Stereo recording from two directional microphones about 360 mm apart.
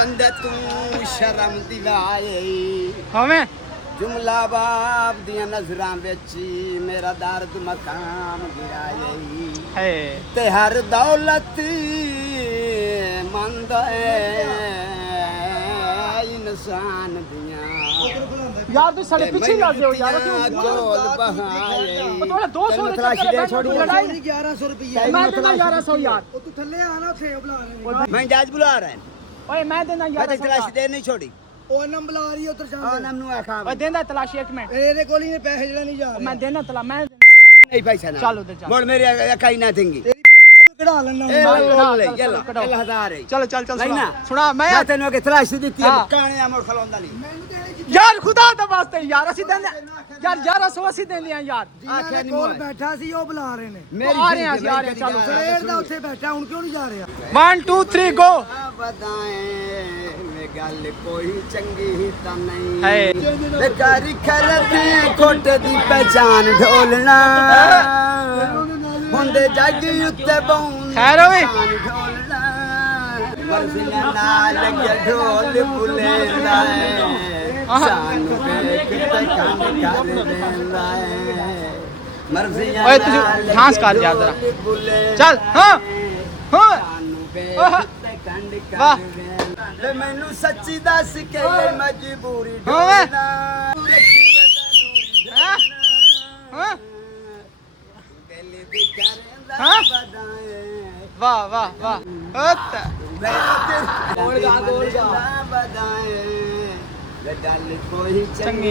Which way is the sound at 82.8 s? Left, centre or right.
Centre.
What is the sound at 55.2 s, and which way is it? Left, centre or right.
Speech, left.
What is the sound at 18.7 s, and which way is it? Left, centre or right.
Music, centre.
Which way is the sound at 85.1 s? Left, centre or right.
Centre.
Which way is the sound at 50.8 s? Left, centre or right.
Centre.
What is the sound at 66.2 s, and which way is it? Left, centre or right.
Speech, centre.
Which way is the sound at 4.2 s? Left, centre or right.
Centre.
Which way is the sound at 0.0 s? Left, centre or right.
Left.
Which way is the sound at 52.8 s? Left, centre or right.
Centre.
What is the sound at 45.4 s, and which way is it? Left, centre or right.
Speech, centre.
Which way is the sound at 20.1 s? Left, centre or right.
Left.